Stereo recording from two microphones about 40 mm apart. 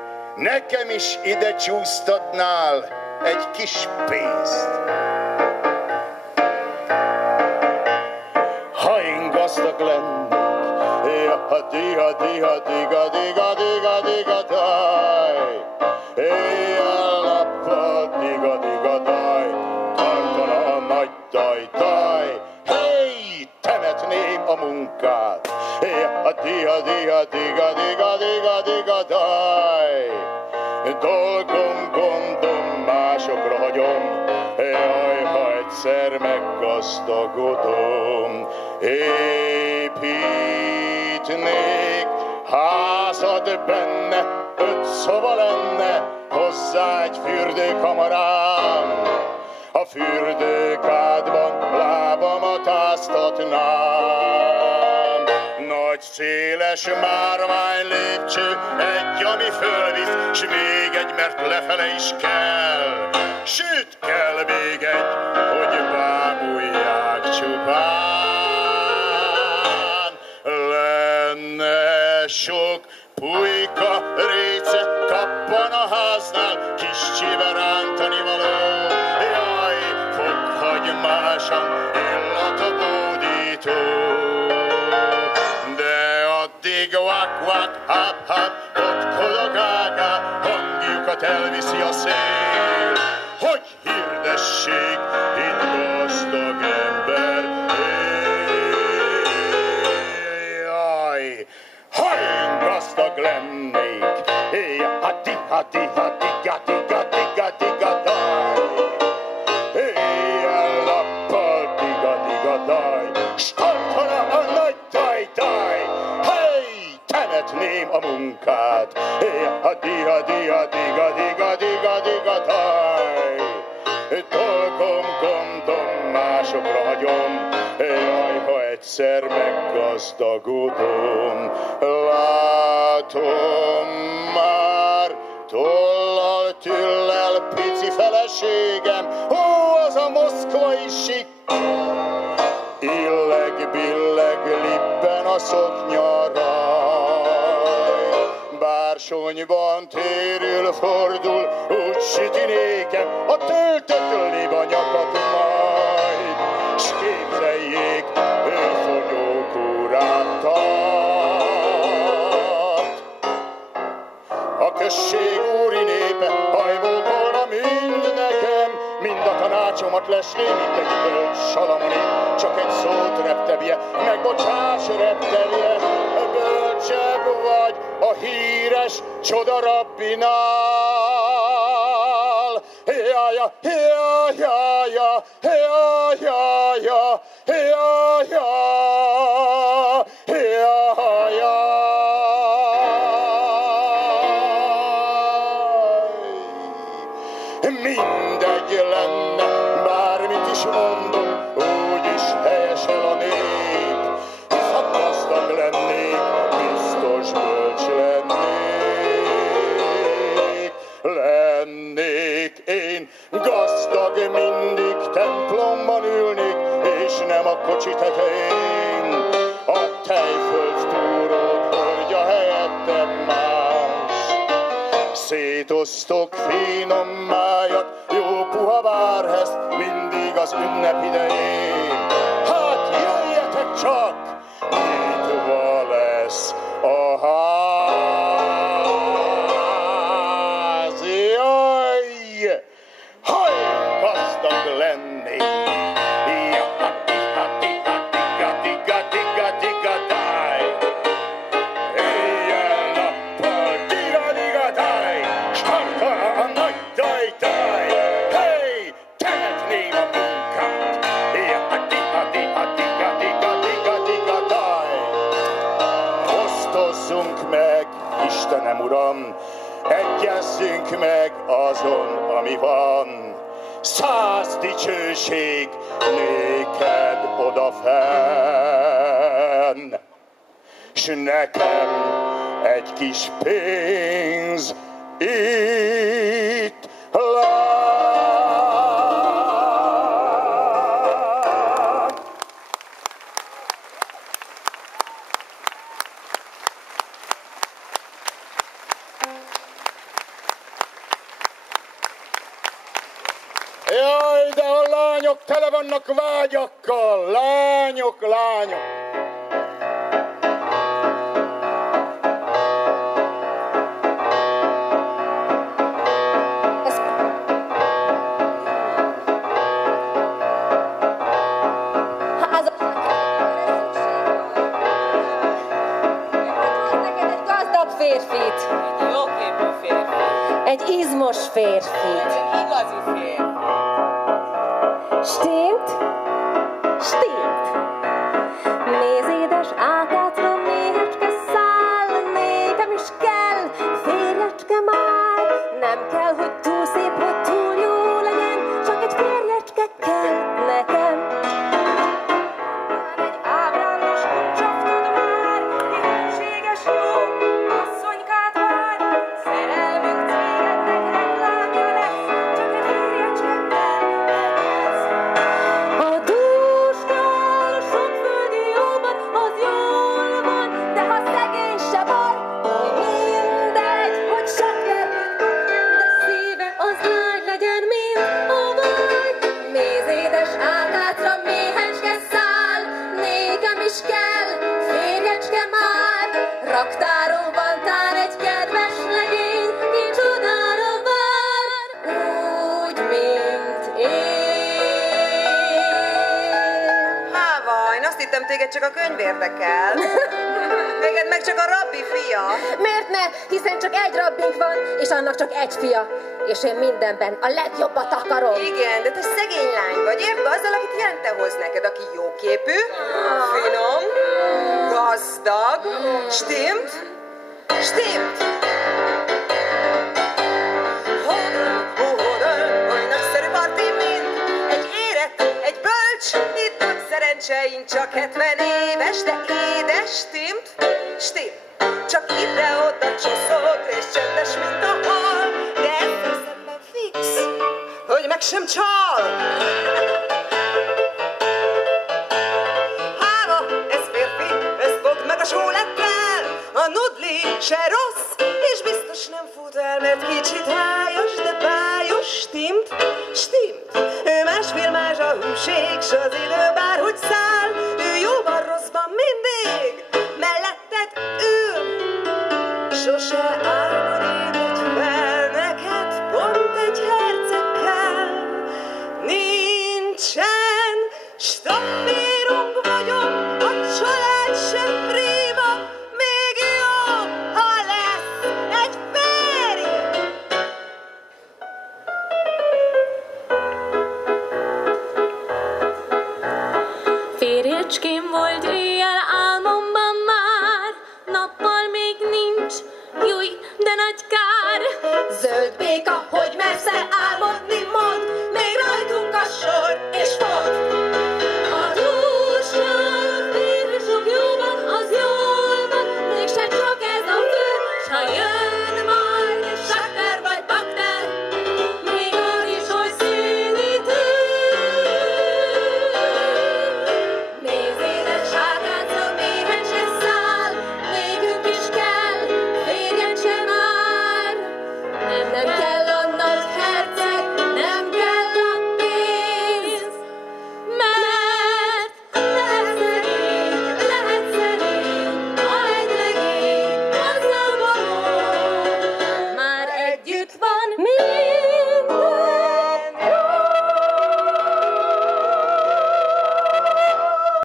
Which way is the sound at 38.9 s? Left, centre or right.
Centre.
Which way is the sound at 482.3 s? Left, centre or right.
Centre.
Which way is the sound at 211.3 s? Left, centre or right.
Centre.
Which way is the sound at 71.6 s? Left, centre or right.
Centre.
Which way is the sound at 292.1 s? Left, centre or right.
Right.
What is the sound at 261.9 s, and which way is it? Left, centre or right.
Music, centre.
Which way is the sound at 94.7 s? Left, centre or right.
Centre.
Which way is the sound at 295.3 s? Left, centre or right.
Right.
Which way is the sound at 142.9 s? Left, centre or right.
Centre.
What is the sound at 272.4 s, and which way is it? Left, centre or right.
Music, centre.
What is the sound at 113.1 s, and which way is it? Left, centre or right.
Music, centre.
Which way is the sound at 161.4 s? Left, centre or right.
Centre.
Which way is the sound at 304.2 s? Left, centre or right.
Centre.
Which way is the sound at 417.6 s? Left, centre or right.
Centre.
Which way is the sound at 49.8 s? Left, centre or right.
Centre.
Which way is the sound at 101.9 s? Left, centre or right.
Centre.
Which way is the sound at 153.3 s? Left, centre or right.
Centre.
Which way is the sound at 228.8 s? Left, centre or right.
Centre.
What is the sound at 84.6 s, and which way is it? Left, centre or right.
Music, centre.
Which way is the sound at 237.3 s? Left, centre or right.
Centre.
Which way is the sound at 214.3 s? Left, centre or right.
Centre.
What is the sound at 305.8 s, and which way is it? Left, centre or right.
Speech, centre.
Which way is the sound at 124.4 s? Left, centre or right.
Centre.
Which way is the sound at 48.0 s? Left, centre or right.
Centre.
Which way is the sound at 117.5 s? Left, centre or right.
Centre.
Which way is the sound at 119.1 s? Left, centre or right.
Centre.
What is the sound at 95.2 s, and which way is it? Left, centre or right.
Music, centre.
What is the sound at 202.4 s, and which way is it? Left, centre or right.
Music, centre.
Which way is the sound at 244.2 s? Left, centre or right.
Centre.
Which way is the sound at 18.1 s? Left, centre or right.
Centre.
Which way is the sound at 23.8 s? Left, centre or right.
Centre.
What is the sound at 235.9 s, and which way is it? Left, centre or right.
Music, centre.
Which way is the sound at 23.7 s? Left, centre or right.
Centre.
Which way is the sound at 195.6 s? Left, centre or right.
Centre.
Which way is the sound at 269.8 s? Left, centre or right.
Centre.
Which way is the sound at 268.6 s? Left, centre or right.
Right.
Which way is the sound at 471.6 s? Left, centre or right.
Centre.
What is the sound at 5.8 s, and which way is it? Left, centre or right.
Music, centre.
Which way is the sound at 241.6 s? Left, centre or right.
Centre.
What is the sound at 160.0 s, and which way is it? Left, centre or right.
Music, centre.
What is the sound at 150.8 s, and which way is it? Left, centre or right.
Music, centre.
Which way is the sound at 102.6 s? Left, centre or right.
Centre.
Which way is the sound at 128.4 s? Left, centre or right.
Right.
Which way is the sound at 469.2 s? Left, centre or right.
Centre.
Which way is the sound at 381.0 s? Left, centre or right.
Centre.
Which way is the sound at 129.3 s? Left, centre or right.
Centre.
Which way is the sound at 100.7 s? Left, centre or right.
Centre.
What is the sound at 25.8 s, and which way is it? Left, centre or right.
Music, centre.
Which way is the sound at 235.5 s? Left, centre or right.
Centre.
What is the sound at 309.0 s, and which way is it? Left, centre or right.
Music, centre.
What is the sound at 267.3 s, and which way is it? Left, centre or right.
Music, centre.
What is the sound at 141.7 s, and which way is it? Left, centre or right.
Change ringing, centre.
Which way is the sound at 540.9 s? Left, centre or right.
Centre.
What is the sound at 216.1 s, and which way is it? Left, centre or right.
Music, centre.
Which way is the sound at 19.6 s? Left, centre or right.
Right.